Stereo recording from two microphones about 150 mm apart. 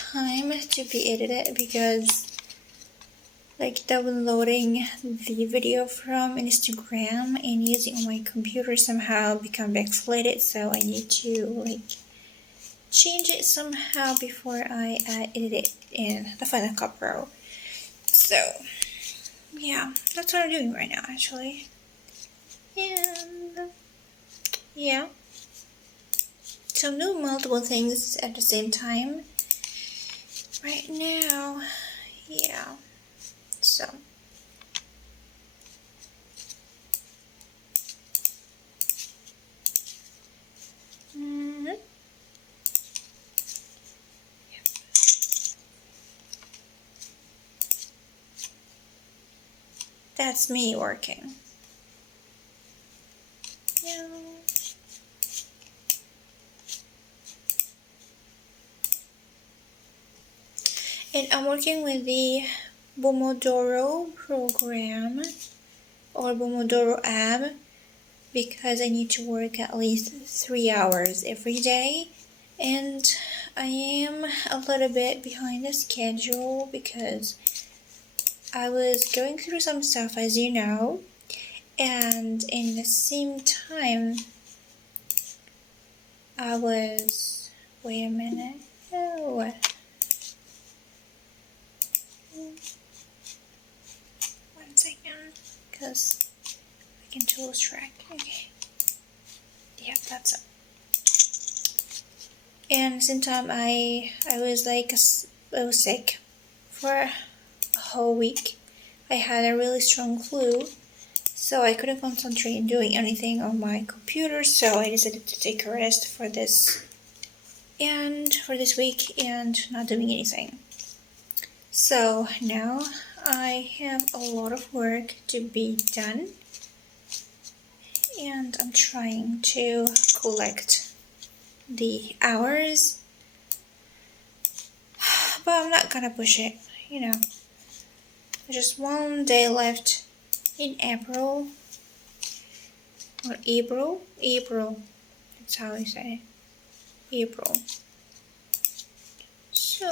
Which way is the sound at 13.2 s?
15° right (ahead or behind).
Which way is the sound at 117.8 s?
20° right (ahead or behind).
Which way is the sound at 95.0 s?
20° right (ahead or behind).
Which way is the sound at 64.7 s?
15° right (ahead or behind).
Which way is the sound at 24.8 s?
15° right (ahead or behind).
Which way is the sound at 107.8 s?
20° right (ahead or behind).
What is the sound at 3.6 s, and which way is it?
Speech, 20° right (ahead or behind).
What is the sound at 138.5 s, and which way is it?
A woman's voice, 20° right (ahead or behind).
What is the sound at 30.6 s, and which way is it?
Speech, 20° right (ahead or behind).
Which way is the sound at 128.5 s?
15° right (ahead or behind).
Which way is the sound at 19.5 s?
20° right (ahead or behind).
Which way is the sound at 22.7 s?
20° right (ahead or behind).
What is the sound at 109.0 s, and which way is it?
Speech, 20° right (ahead or behind).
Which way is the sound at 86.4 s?
15° right (ahead or behind).